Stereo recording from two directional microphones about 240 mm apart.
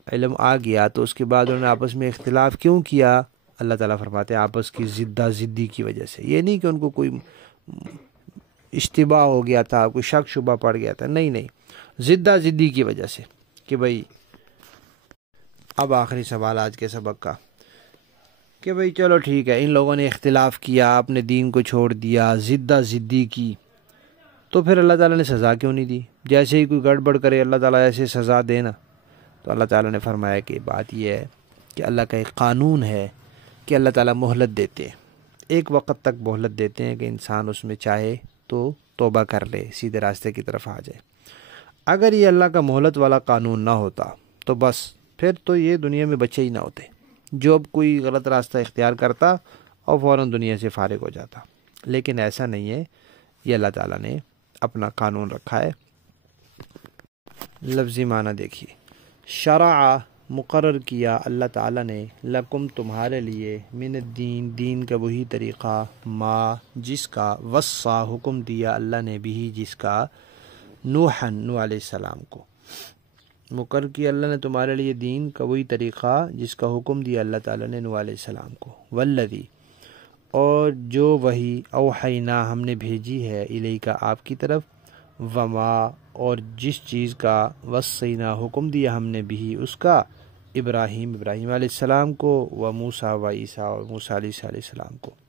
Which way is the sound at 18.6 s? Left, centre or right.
Right.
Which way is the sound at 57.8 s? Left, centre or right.
Right.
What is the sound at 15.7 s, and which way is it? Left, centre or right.
Speech, right.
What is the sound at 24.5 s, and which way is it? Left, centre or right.
A man's voice, right.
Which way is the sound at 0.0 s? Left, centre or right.
Right.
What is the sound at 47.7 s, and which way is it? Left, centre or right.
Speech, right.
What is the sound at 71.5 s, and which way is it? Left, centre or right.
Speech, right.